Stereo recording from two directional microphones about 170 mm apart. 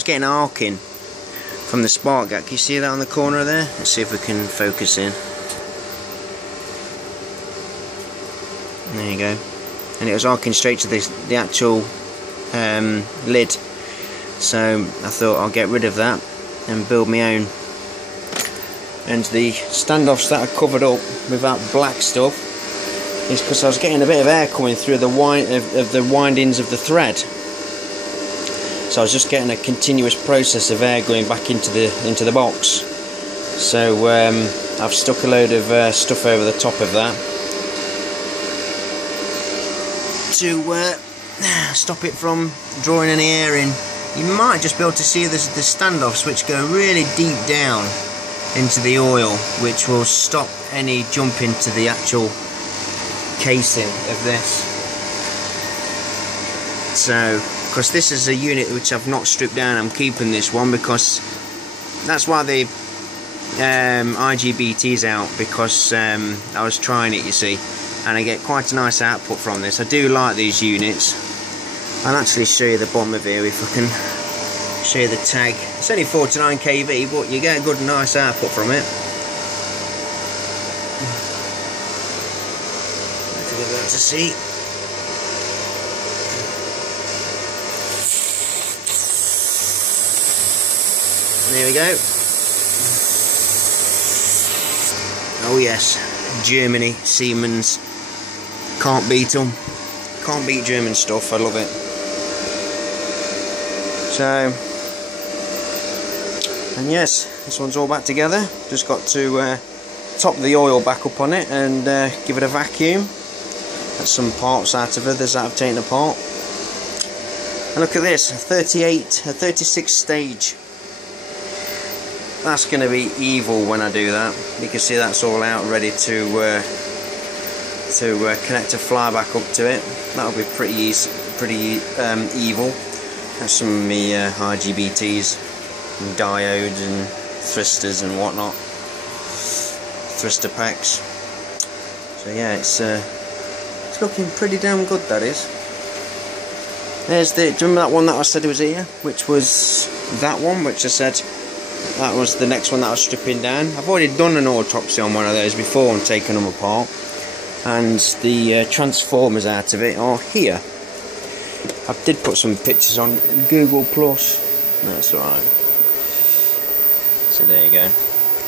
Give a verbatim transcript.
Getting arcing from the spark gap. Can you see that on the corner there? Let's see if we can focus in. There you go. And it was arcing straight to the, the actual um, lid. So I thought I'll get rid of that and build my own. And the standoffs that are covered up with that black stuff is because I was getting a bit of air coming through the wind of, of the windings of the thread. So I was just getting a continuous process of air going back into the into the box. So um, I've stuck a load of uh, stuff over the top of that to uh, stop it from drawing any air in. You might just be able to see this, the standoffs which go really deep down into the oil, which will stop any jump into the actual casing of this. So, because this is a unit which I've not stripped down, I'm keeping this one because that's why the um, I G B T's out, because um, I was trying it, you see, and I get quite a nice output from this. I do like these units. I'll actually show you the bottom of here if I can show you the tag. It's only forty-nine K V, but you get a good nice output from it. Let's get that to see. There we go. Oh yes, Germany, Siemens. Can't beat them. Can't beat German stuff, I love it. So, and yes, this one's all back together. Just got to uh, top the oil back up on it and uh, give it a vacuum. Get some parts out of others that I've taken apart. And look at this, a thirty-eight, a thirty-six stage. That's going to be evil when I do that. You can see that's all out, ready to uh, to uh, connect a fly back up to it. That'll be pretty easy, pretty um, evil. That's some of my uh, I G B Ts, and diodes, and thrusters and whatnot. Thruster packs. So yeah, it's uh, it's looking pretty damn good. That is. There's the. Do you remember that one that I said was here, which was that one, which I said. That was the next one that I was stripping down. I've already done an autopsy on one of those before and taken them apart. And the uh, transformers out of it are here. I did put some pictures on Google Plus. That's alright. So there you go.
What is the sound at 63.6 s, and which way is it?
Speech, 5° right (ahead or behind).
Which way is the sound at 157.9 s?
30° right (ahead or behind).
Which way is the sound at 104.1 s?
5° left (ahead or behind).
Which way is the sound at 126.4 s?
5° left (ahead or behind).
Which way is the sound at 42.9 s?
5° right (ahead or behind).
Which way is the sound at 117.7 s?
Centre (ahead or behind).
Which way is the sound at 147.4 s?
5° right (ahead or behind).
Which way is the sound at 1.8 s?
5° right (ahead or behind).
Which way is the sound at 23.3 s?
Centre (ahead or behind).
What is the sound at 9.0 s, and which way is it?
Speech, 5° right (ahead or behind).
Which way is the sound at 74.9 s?
10° left (ahead or behind).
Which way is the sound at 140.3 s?
5° left (ahead or behind).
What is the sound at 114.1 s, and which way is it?
Speech, 5° left (ahead or behind).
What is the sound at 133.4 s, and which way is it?
Speech, centre (ahead or behind).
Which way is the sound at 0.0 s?
10° right (ahead or behind).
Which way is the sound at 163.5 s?
45° right (ahead or behind).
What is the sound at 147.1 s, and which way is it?
Speech, 10° right (ahead or behind).